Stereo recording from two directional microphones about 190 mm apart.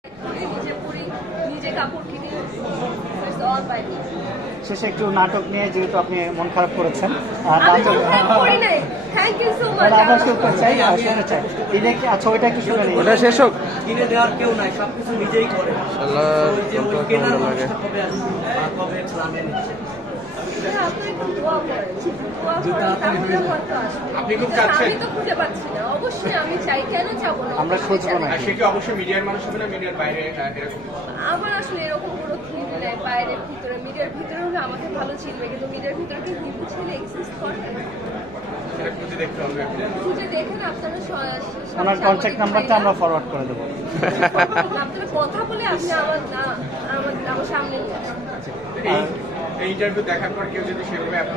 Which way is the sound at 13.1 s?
5° right (ahead or behind).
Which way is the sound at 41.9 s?
15° right (ahead or behind).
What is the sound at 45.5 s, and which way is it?
Speech, 15° right (ahead or behind).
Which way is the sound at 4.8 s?
20° right (ahead or behind).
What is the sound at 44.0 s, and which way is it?
Speech, centre (ahead or behind).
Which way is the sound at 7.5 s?
15° right (ahead or behind).